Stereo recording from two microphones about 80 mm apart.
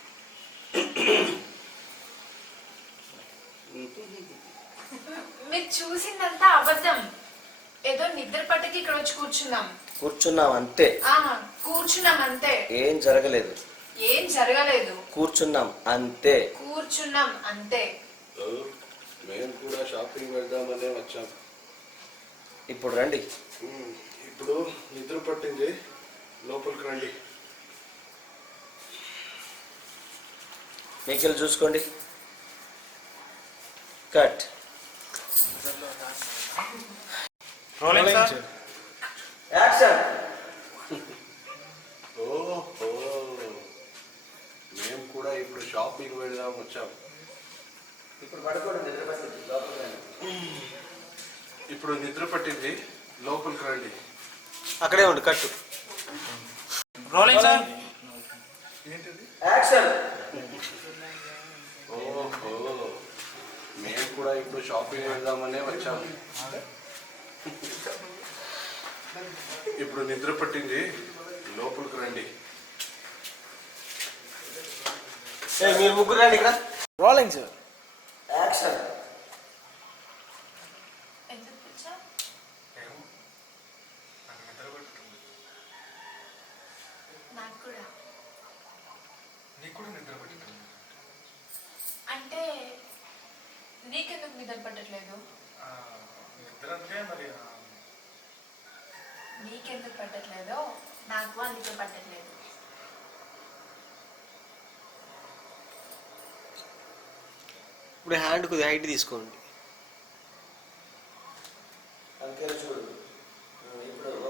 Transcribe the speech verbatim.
మీరు చూసిందంతా అబద్ధం. ఏదో నిద్ర పట్టకి ఇక్కడ వచ్చి కూర్చున్నాం కూర్చున్నాం అంతే. కూర్చున్నాం అంతే. ఏం జరగలేదు. ఏం జరగలేదు. కూర్చున్నాం అంతే. కూర్చున్నాం అంతే. మేము కూడా షాపింగ్ వెళ్దామనే వచ్చాం. ఇప్పుడు రండి. ఇప్పుడు నిద్ర పట్టింది, లోపలికి రండి. మీకెళ్ళి చూసుకోండి. కట్. యాక్షన్. ఓహో, మేము కూడా ఇప్పుడు షాపింగ్ వెళ్దాం వచ్చాం. ఇప్పుడు పడుకోండి. నిద్ర పట్టింది, లోపలికి రండి. ఇప్పుడు నిద్ర పట్టింది, లోపలికి రండి. అక్కడే ఉండు. కట్టు. Rolling sir. ఏంటిది? యాక్షన్. ఓహో, మేము కూడా ఇప్పుడు షాపింగ్ వెళ్దామనే వచ్చాము. ఇప్పుడు నిద్ర పట్టింది, లోపలికి రండి. మీరు ముగ్గురు రండి ఇక్కడ. Rolling sir. యాక్షన్. అంటే నీకెందుకు నిద్ర పట్టట్లేదు? నీకెందుకు పట్టట్లేదో నాకు అందుకే పట్టట్లేదు. ఇప్పుడు హ్యాండ్ కొద్దిగా హైట్ తీసుకోండి. చూడు ఇప్పుడు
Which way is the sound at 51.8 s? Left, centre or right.
Centre.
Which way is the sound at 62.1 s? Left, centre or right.
Centre.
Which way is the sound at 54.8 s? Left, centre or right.
Centre.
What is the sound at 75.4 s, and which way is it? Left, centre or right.
Speech, centre.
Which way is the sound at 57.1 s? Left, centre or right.
Left.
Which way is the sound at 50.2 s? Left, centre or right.
Centre.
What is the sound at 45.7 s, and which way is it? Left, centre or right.
A man's voice, centre.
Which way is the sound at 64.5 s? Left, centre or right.
Centre.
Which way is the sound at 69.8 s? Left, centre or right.
Centre.